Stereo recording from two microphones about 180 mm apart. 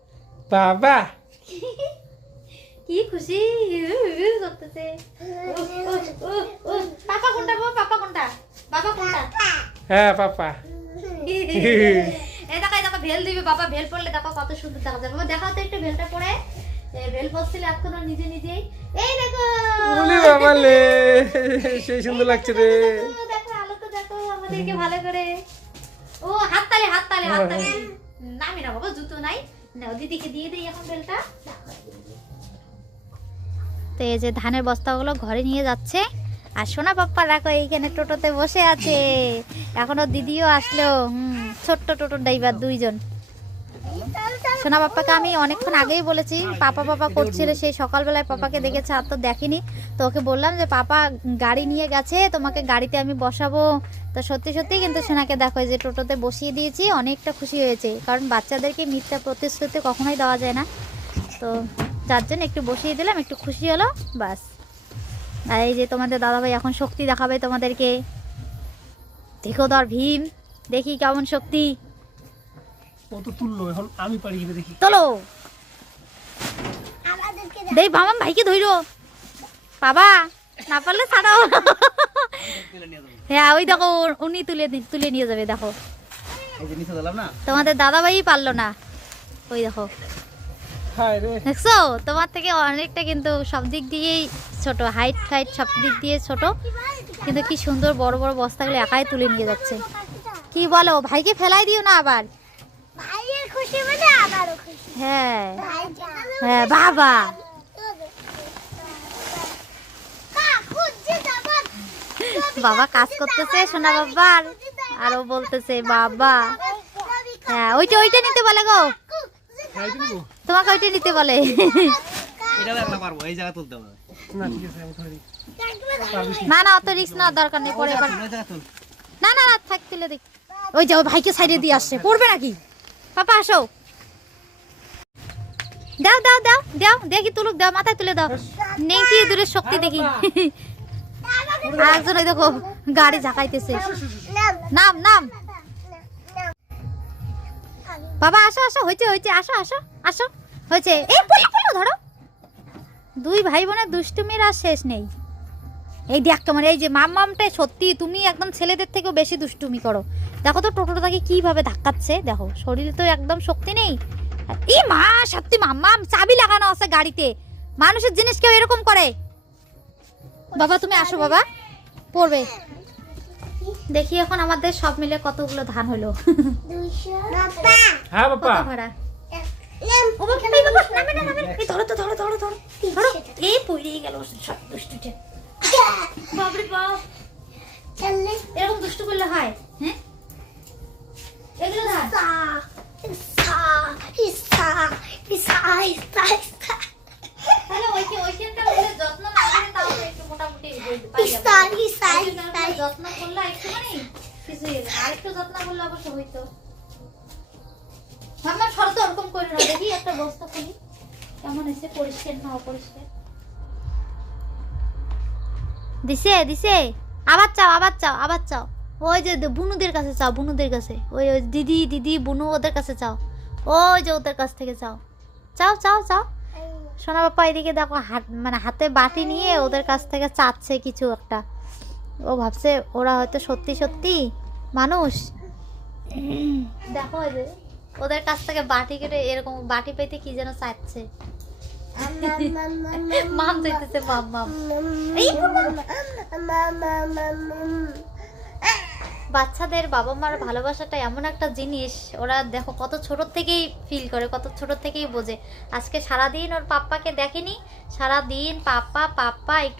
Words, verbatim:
বাবা কি খুশি করতেছে। পাপা কোনটা গো? পাপা কোনটা? বাবা কোনটা? হ্যাঁ পাপা। এই দেখো এই দেখো ভেল দিবে বাবা। ভেল পড়লে দেখো কত সুন্দর দেখা যায়। বাবা দেখাও তো একটু ভেলটা পড়ে। ভেল পড়ছিল এখন নিজে নিজেই। এই দেখো ওরে বাবা লে সেই সুন্দর লাগছে রে। দেখো আলো তো দেখো আমাদেরকে ভালো করে। ও হাত তালে হাত তালে হাত তালে। নামি না বাবা জুতো নাই। নাও দিদিকে দিয়ে দেই এখন ভেলটা। তো এই যে ধানের বস্তাগুলো ঘরে নিয়ে যাচ্ছে। আর সোনা পাপ্পা দেখো এইখানে টোটোতে বসে আছে। এখনো দিদিও আসলো। হুম ছোট্ট টোটো ড্রাইভার দুইজন। সোনা পাপ্পাকে আমি অনেকক্ষণ আগেই বলেছি পাপা পাপা করছিল। সেই সকালবেলায় পাপাকে দেখেছে আর তো দেখিনি। তো ওকে বললাম যে পাপা গাড়ি নিয়ে গেছে, তোমাকে গাড়িতে আমি বসাবো। তো সত্যি সত্যি কিন্তু সোনাকে দেখো যে টোটোতে বসিয়ে দিয়েছি। অনেকটা খুশি হয়েছে, কারণ বাচ্চাদেরকে মিথ্যা প্রতিশ্রুতি কখনোই দেওয়া যায় না। তো যার জন্য একটু বসিয়ে দিলাম, একটু খুশি হলো বাস। আর এই যে তোমাদের দাদাভাই এখন শক্তি দেখাবে তোমাদেরকে। দেখো তো আর ভীম দেখি কেমন শক্তি। কত তুললো এখন আমি পারি কিনা দেখি। চলো দেই মামাম ভাইকে ধইরো বাবা, না পারলে ছাড়াও। হ্যাঁ ওই দেখো উনি তুলে তুলে নিয়ে যাবে। দেখো তোমাদের দাদাভাই পারলো না। ওই দেখো দেখছো তোমার থেকে অনেকটা কিন্তু সব দিক দিয়েই ছোট, হাইট ফাইট সব দিক দিয়ে ছোট, কিন্তু কি সুন্দর বড় বড় বস্তাগুলো একাই তুলে নিয়ে যাচ্ছে। কি বলো ভাইকে ফেলাই দিও না আবার। হ্যাঁ হ্যাঁ বাবা বাবা কাজ করতেছে সোনা বাবার। আর ও বলতেছে বাবা। হ্যাঁ ওইটা ওইটা নিতে বলে গো, তোমাকে ওইটা নিতে বলে। না না অত রিস্ক নেওয়ার দরকার নেই। পরে না না না থাক তুলে দেখ। ওই যাও ভাইকে সাইডে দিয়ে আসছে, পড়বে নাকি? পাপা আসো, দাও দাও দাও দাও দেখি তুলুক, দাও মাথায় তুলে দাও। নেংটি দূরের শক্তি দেখি। আরেকজন ওই দেখো গাড়ি ঝাঁকাইতেছে। নাম নাম বাবা আসো আসো, হয়েছে হয়েছে, আসো আসো আসো হয়েছে। এই পড়লো পড়লো ধরো। দুই ভাই বোনের দুষ্টুমির আর শেষ নেই। এই দেখ তোমার এই যে মামমামটাই সত্যি তুমি একদম ছেলেদের থেকেও বেশি দুষ্টুমি করো। দেখো তো টোটোটাকে কিভাবে ধাক্কাচ্ছে, দেখো শরীরে তো একদম শক্তি নেই। এই মা সত্যি মাম্মাম চাবি লাগানো আছে গাড়িতে, মানুষের জিনিস কেউ এরকম করে? বাবা তুমি আসো বাবা, পড়বে। দেখি এখন আমাদের সব মিলে কতগুলো ধান হলো। হ্যাঁ বাবা ভাড়া ধরো তো ধরো ধরো ধরো ধরো। এই পড়েই গেল সব দুষ্টুটে। বাপরে বাপ এরকম দুষ্টু করলে হয়? হ্যাঁ এগুলো ধান তাহলে ওইকে ওইখানকার যত্ন না করে তাহলে একটু মোটামুটি যত্ন করলে একটুখানি কিছু আরেকটু যত্ন করলে অবশ্য হইতো। আমার শরত ওরকম করে না। দেখি একটা বস্তা খুলি কেমন হয়েছে, পরিষ্কার না অপরিষ্কার। দিছে দিছে, আবার চাও আবার চাও আবার চাও। ওই যে বুনুদের কাছে চাও, বুনুদের কাছে ওই ওই দিদি দিদি বুনু ওদের কাছে চাও। ওই যে ওদের কাছ থেকে চাও চাও চাও চাও। সোনা বাপ্পা এদিকে দেখো হাত মানে হাতে বাটি নিয়ে ওদের কাছ থেকে চাচ্ছে কিছু একটা। ও ভাবছে ওরা হয়তো সত্যি সত্যি মানুষ। দেখো ওই যে ওদের কাছ থেকে বাটি কেটে এরকম বাটি পেতে কি যেন চাচ্ছে। মাম চাইতেছে মাম মাম। বাচ্চাদের বাবা মার ভালোবাসাটা এমন একটা জিনিস, ওরা দেখো কত ছোট থেকেই ফিল করে, কত ছোট থেকেই বোঝে। আজকে সারাদিন ওর পাপ্পাকে দেখেনি, সারাদিন পাপ্পা পাপ্পা একটু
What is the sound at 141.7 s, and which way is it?
A woman's voice, 15° right (ahead or behind).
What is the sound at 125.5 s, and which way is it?
Speech, 35° left (ahead or behind).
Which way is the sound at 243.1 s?
Centre (ahead or behind).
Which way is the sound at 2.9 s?
Centre (ahead or behind).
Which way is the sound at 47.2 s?
15° right (ahead or behind).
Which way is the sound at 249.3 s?
10° left (ahead or behind).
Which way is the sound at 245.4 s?
15° left (ahead or behind).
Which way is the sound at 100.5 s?
15° right (ahead or behind).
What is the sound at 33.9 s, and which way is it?
Speech, 5° left (ahead or behind).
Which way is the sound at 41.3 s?
5° left (ahead or behind).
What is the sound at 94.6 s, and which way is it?
Speech, centre (ahead or behind).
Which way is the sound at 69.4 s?
10° right (ahead or behind).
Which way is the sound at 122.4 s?
15° left (ahead or behind).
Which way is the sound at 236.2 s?
10° right (ahead or behind).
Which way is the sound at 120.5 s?
15° right (ahead or behind).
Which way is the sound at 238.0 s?
Centre (ahead or behind).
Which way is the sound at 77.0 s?
35° left (ahead or behind).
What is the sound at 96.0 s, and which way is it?
Speech, 5° right (ahead or behind).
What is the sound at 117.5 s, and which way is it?
Speech, 15° right (ahead or behind).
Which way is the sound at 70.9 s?
10° right (ahead or behind).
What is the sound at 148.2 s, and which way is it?
A woman's voice, 15° right (ahead or behind).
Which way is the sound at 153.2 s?
10° right (ahead or behind).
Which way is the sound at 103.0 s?
10° left (ahead or behind).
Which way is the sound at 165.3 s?
20° right (ahead or behind).